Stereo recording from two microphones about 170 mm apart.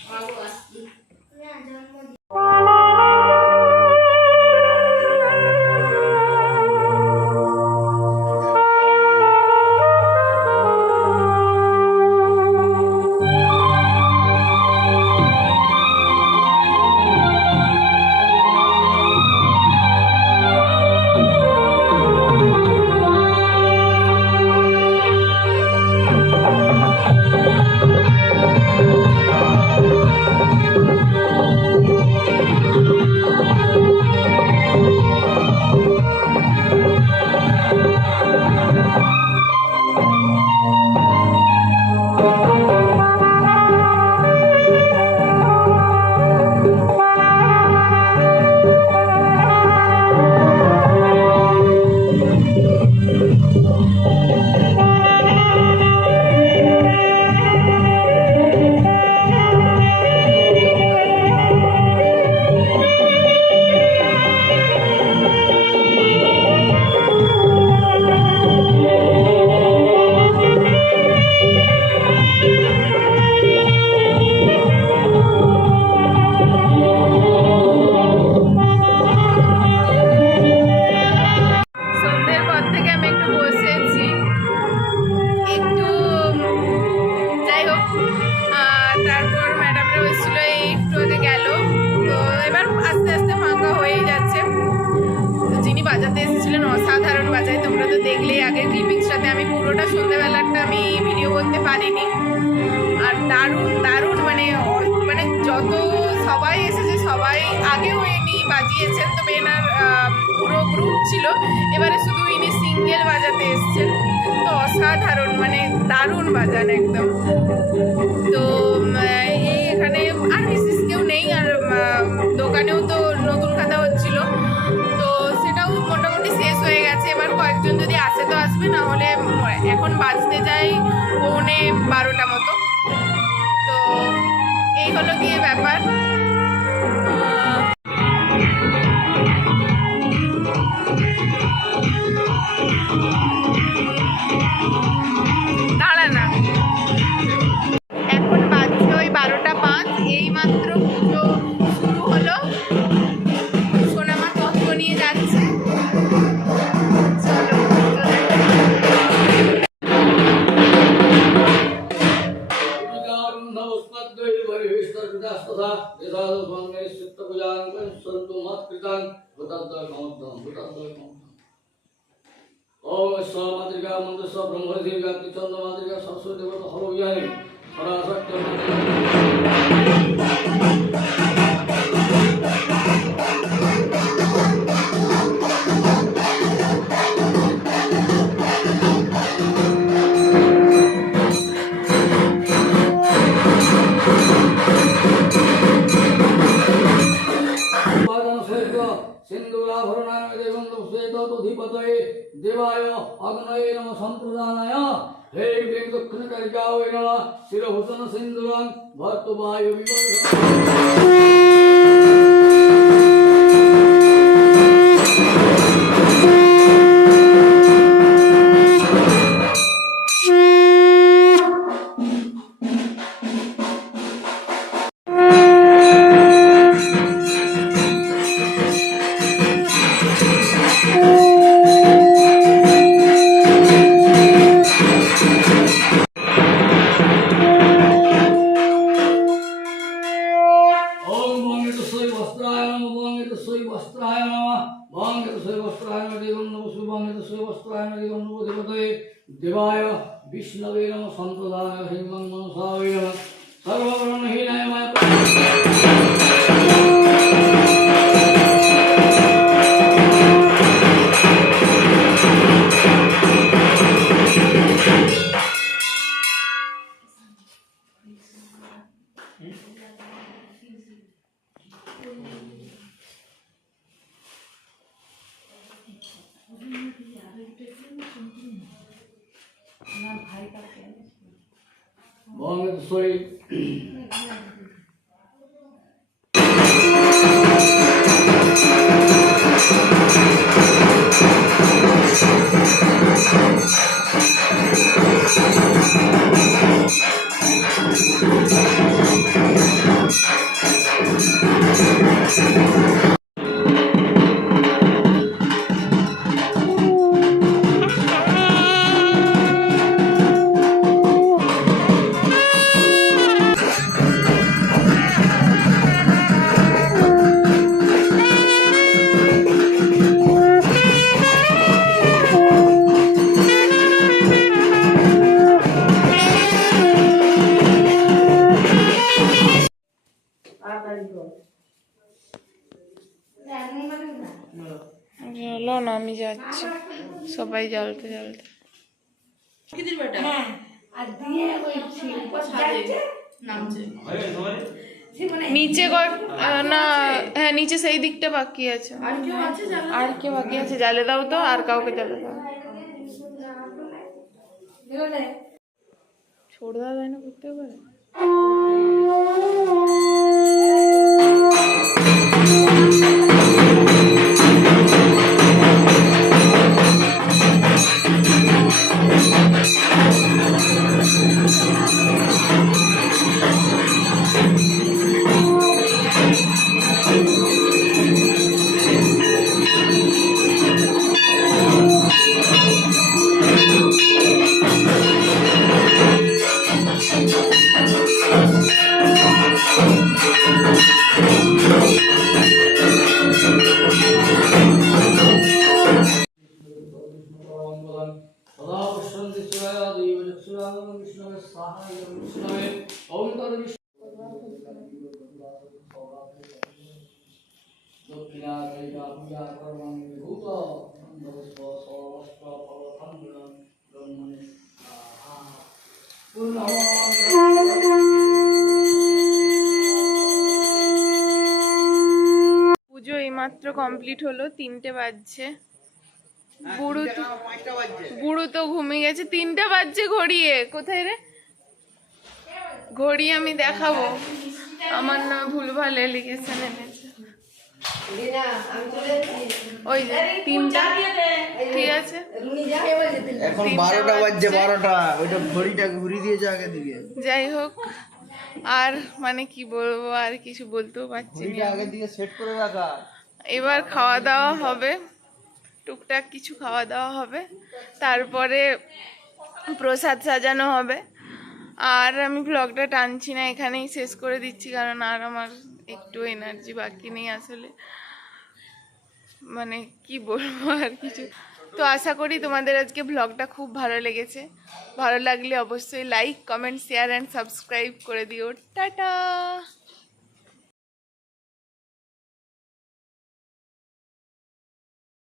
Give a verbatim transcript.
ছিল এবারে শুধু ইনি সিঙ্গেল বাজাতে এসেছেন তো অসাধারণ মানে দারুণ বাজান একদম। তো এই এখানে আর বিশেষ কেউ নেই, আর দোকানেও তো নতুন খাতা হচ্ছিল তো সেটাও মোটামুটি শেষ হয়ে গেছে। এবার কয়েকজন যদি আসে তো আসবে, না হলে এখন বাজতে যায় পৌনে বারোটা মতো। তো এই হলো গিয়ে ব্যাপার। দাঁড়া না, এখন বাজছে ওই বারোটা পাঁচ, এইমাত্র পুজো শুরু হলো। সোনামা তত্ত্ব নিয়ে যাচ্ছে। ओम स्वामात्रिका मंत्र स्व ब्रह्मदेव गायत्री चंद्र मात्रिका सरस्वती देवता हरो ज्ञानी सरासत्य देवाय अग्नये नमः संप्रदानाय हे ग्रीं दक्षिणकारिकाय नमः शिरभूषण सिंदूरं भर्तवाय देवाय विष्णवे नमः संप्रदानाय हिमं मनसाय लो ना আমি যাচ্ছি সবাই জ্বালতে জ্বালতে কি দিল বেটা হ্যাঁ আর দিয়ে ওই উপর যাচ্ছে নামছে নিচে না হ্যাঁ নিচে সেই দিকটা বাকি আছে আর কি আছে জ্বালা আর কি বাকি আছে জ্বালে দাও তো আর কাউকে জ্বালে দাও छोड़ দাও না করতে পারে পুজো এইমাত্র কমপ্লিট হলো তিনটে বাজছে বুড়ো তো বুড়ো তো ঘুমিয়ে গেছে তিনটা বাজছে ঘড়িয়ে কোথায় রে ঘড়ি আমি দেখাবো আমার না ভুলভাল লিখেছেন এনেছে ওই যে তিনটা ঠিক আছে এখন বারোটা বাজছে বারোটা ওইটা ঘড়িটা ঘুরিয়ে দিয়েছে আগে দিকে যাই হোক আর মানে কি বলবো আর কিছু বলতেও পারছি না আগে দিকে সেট করে রাখা এবার খাওয়া দাওয়া হবে টুকটাক কিছু খাওয়া দাওয়া হবে তারপরে প্রসাদ সাজানো হবে আর আমি ব্লগটা টানছি না এখানেই শেষ করে দিচ্ছি কারণ আর আমার একটু এনার্জি বাকি নেই আসলে মানে কি বলবো আর কিছু তো আশা করি তোমাদের আজকে ব্লগটা খুব ভালো লেগেছে ভালো লাগলে অবশ্যই like comment share and subscribe করে দিও টাটা।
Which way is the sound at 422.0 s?
15° left (ahead or behind).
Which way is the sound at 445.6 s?
20° right (ahead or behind).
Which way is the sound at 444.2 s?
85° right.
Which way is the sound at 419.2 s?
15° left (ahead or behind).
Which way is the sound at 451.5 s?
35° left (ahead or behind).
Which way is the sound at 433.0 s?
Centre (ahead or behind).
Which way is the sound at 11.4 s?
15° right (ahead or behind).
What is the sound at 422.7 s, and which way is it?
Speech, 5° right (ahead or behind).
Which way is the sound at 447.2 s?
5° right (ahead or behind).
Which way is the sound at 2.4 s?
30° right (ahead or behind).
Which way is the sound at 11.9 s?
20° right (ahead or behind).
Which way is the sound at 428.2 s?
5° right (ahead or behind).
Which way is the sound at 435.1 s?
20° right (ahead or behind).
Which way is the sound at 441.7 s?
5° right (ahead or behind).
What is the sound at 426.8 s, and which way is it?
A woman's voice, centre (ahead or behind).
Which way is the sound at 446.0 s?
Centre (ahead or behind).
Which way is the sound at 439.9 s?
20° right (ahead or behind).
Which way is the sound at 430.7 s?
15° right (ahead or behind).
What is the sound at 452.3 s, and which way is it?
A woman's voice, 5° right (ahead or behind).